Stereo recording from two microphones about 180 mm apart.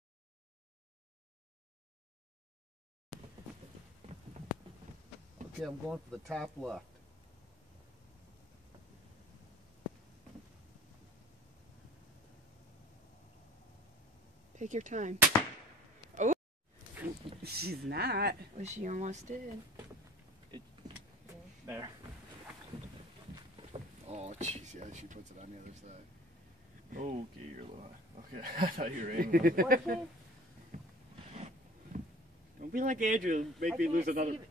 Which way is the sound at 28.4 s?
50° right (ahead or behind).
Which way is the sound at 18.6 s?
45° right (ahead or behind).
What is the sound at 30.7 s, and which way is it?
Vehicle, 45° right (ahead or behind).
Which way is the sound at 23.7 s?
35° right (ahead or behind).